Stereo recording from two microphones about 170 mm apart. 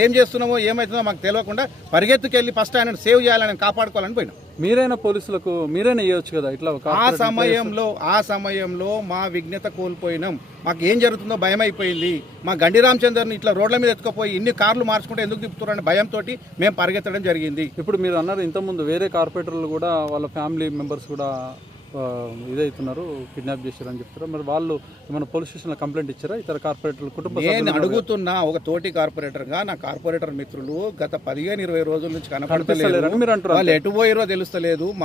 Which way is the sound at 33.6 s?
20° right (ahead or behind).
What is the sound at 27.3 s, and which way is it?
Speech, 25° right (ahead or behind).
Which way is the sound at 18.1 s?
15° right (ahead or behind).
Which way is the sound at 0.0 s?
20° right (ahead or behind).